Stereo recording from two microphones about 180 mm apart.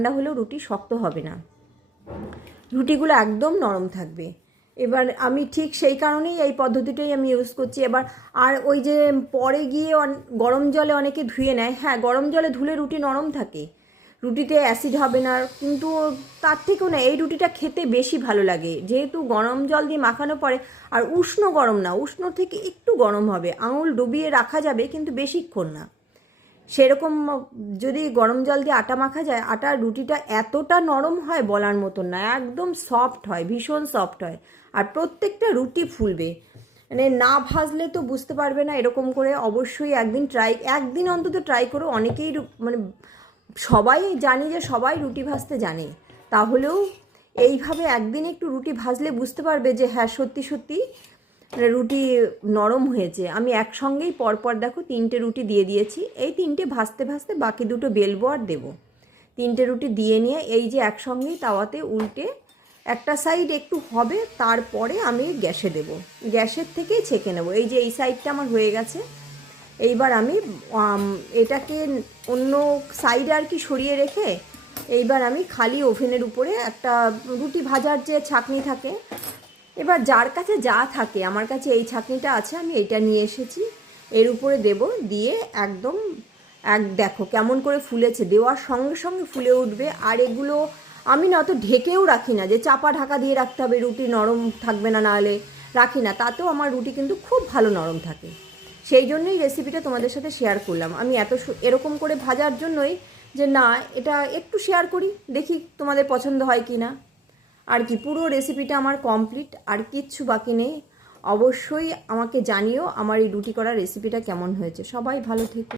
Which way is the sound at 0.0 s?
10° right (ahead or behind).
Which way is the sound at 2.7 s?
10° right (ahead or behind).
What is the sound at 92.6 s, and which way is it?
A woman's voice, 20° right (ahead or behind).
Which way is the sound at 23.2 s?
10° right (ahead or behind).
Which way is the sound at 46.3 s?
15° right (ahead or behind).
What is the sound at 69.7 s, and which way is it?
A woman's voice, 15° right (ahead or behind).